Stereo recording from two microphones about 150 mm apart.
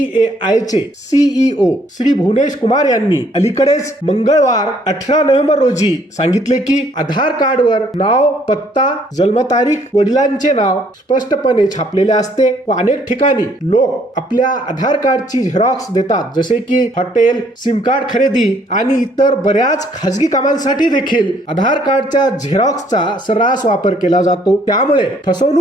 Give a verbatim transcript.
आयचे सीईओ श्री भुवनेश कुमार यांनी अलीकडेच मंगळवार अठरा नोव्हेंबर रोजी सांगितले की आधार कार्डवर नाव, पत्ता, जन्मतारीख, वडिलांचे नाव स्पष्टपणे छापलेले असते व अनेक ठिकाणी लोक आपल्या आधार कार्डची झेरॉक्स देतात, जसे की हॉटेल, सिम कार्ड खरेदी आणि इतर बऱ्याच खाजगी कामांसाठी देखील आधार कार्डच्या झेरॉक्सचा सर्रास वापर केला जातो. त्यामुळे फसवणूक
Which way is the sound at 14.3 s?
60° left (ahead or behind).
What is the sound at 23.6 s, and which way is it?
Speech, 60° left (ahead or behind).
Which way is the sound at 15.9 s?
30° left (ahead or behind).